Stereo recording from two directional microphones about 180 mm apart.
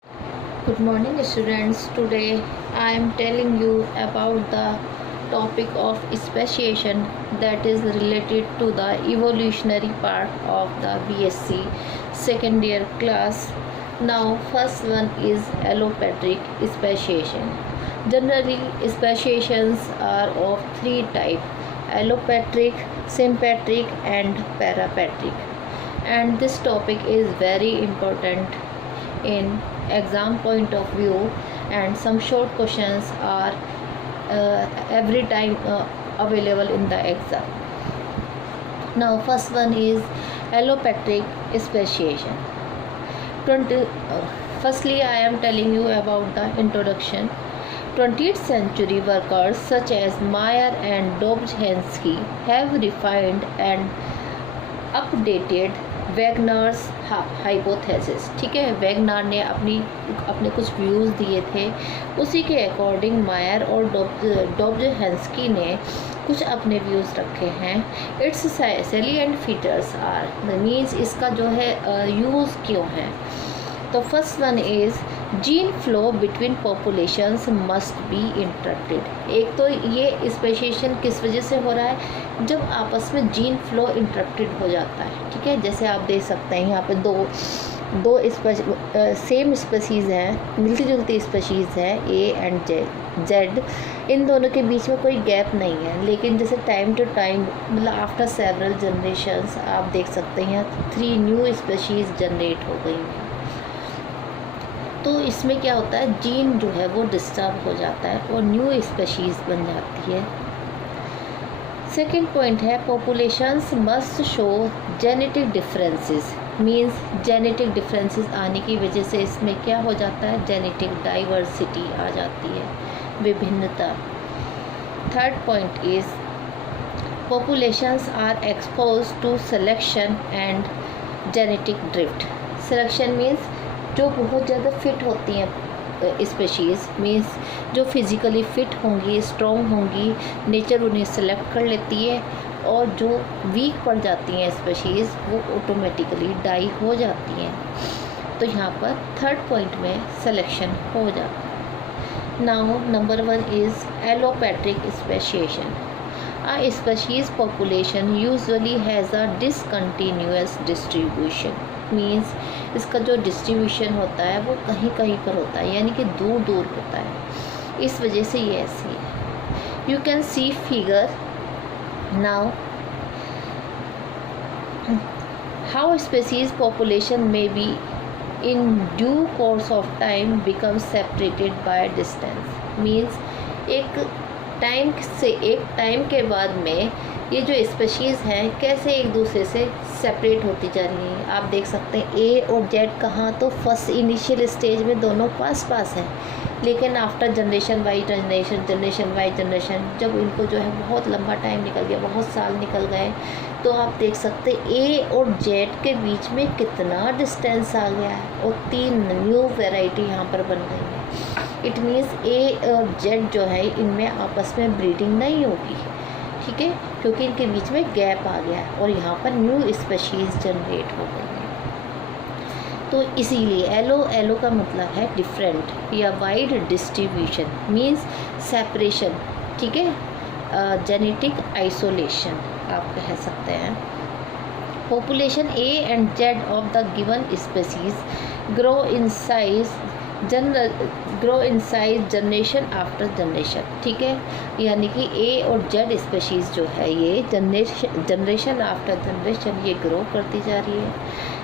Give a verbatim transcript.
Good morning students. Today I am telling you about the topic of speciation that is related to the evolutionary part of the B S c second year class. Now first one is allopatric speciation. Generally speciations are of three types: allopatric, sympatric and parapatric. And this topic is very important in exam point of view, and some short questions are uh, every time uh, available in the exam. Now first one is allopatric speciation. twenty, uh, firstly I am telling you about the introduction. twentieth century workers such as Mayer and Dobzhansky have refined and updated Wagner's hypothesis. ठीक है, Wagner ने अपनी अपने कुछ views दिए थे, उसी के अकॉर्डिंग मायर और डॉब्जहांस्की ने कुछ अपने व्यूज़ रखे हैं. It's salient features are means इसका जो है यूज़ क्यों है. तो first one is gene flow between populations must be interrupted. एक तो ये स्पेशिएशन किस वजह से हो रहा है, जब आपस में जीन फ्लो इंटरप्टेड हो जाता है. ठीक है, जैसे आप देख सकते हैं यहाँ पे दो दो सेम स्पीसीज़ हैं, मिलती जुलती स्पीसीज़ हैं ए एंड जेड. इन दोनों के बीच में कोई गैप नहीं है, लेकिन जैसे टाइम टू टाइम मतलब आफ्टर सेवरल जनरेशन्स आप देख सकते हैं थ्री न्यू स्पीसीज़ जनरेट हो गई हैं. तो इसमें क्या होता है, जीन जो है वो डिस्टर्ब हो जाता है और न्यू स्पीशीज़ बन जाती है. सेकेंड पॉइंट है populations must show genetic differences. Means genetic differences आने की वजह से इसमें क्या हो जाता है, जेनेटिक डाइवर्सिटी आ जाती है, विभिन्नता. Third point is populations are expose to selection and genetic drift. Selection means जो बहुत ज़्यादा फिट होती हैं स्पीशीज़, मीन्स जो फिज़िकली फ़िट होंगी, स्ट्रॉन्ग होंगी, नेचर उन्हें सेलेक्ट कर लेती है, और जो वीक पड़ जाती हैं स्पीशीज़ वो ऑटोमेटिकली डाई हो जाती हैं. तो यहाँ पर थर्ड पॉइंट में सिलेक्शन हो जाता है. Now number one is allopatric speciation. A species population usually has a discontinuous distribution. Means इसका जो डिस्ट्रीब्यूशन होता है वो कहीं कहीं पर होता है, यानी कि दूर दूर होता है. इस वजह से ये ऐसी है. You can see figure now how species population में be in due course of time become separated by distance. Means एक टाइम से एक टाइम के बाद में ये जो स्पीशीज़ हैं कैसे एक दूसरे से सेपरेट होती जा रही हैं. आप देख सकते हैं ए और जेड कहाँ, तो फर्स्ट इनिशियल स्टेज में दोनों पास पास हैं, लेकिन after generation by generation generation by generation जब इनको जो है बहुत लंबा टाइम निकल गया, बहुत साल निकल गए, तो आप देख सकते हैं ए और जेड के बीच में कितना डिस्टेंस आ गया है, और तीन न्यू वेराइटी यहाँ पर बन गई है. इट मीन्स ए और जेड जो है इनमें आपस में ब्रीडिंग नहीं होगी. ठीक है, क्योंकि इनके बीच में गैप आ गया है और यहाँ पर न्यू स्पीशीज़ जनरेट हो गई हैं. तो इसीलिए एलो एलो का मतलब है डिफरेंट या वाइड डिस्ट्रीब्यूशन, मींस सेपरेशन. ठीक है, जेनेटिक आइसोलेशन आप कह सकते हैं. Population A and Z of the given species grow in size general grow in size generation after generation. ठीक है, यानी कि ए और जेड स्पीशीज़ जो है ये जनरेशन जनरेशन आफ्टर जनरेशन ये ग्रो करती जा रही है.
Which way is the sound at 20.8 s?
60° left (ahead or behind).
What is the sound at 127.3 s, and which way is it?
Speech, 60° left (ahead or behind).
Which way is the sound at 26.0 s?
60° left (ahead or behind).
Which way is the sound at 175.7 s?
55° left (ahead or behind).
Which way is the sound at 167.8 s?
60° left (ahead or behind).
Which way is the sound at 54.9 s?
60° left (ahead or behind).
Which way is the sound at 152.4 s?
60° left (ahead or behind).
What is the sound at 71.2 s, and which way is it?
A woman's voice, 60° left (ahead or behind).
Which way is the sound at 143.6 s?
60° left (ahead or behind).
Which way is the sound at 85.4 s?
55° left (ahead or behind).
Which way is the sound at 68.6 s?
60° left (ahead or behind).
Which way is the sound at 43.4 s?
60° left (ahead or behind).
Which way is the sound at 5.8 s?
60° left (ahead or behind).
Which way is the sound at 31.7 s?
60° left (ahead or behind).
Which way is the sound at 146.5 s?
60° left (ahead or behind).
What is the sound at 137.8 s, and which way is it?
Speech, 65° left (ahead or behind).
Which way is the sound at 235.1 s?
55° left (ahead or behind).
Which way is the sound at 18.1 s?
60° left (ahead or behind).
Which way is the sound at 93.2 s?
45° left (ahead or behind).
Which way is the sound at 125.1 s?
60° left (ahead or behind).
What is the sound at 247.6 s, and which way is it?
Speech, 20° left (ahead or behind).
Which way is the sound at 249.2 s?
60° left (ahead or behind).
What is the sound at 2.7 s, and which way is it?
Speech, 60° left (ahead or behind).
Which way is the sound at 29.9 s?
60° left (ahead or behind).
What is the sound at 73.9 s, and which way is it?
A woman's voice, 60° left (ahead or behind).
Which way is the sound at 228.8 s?
60° left (ahead or behind).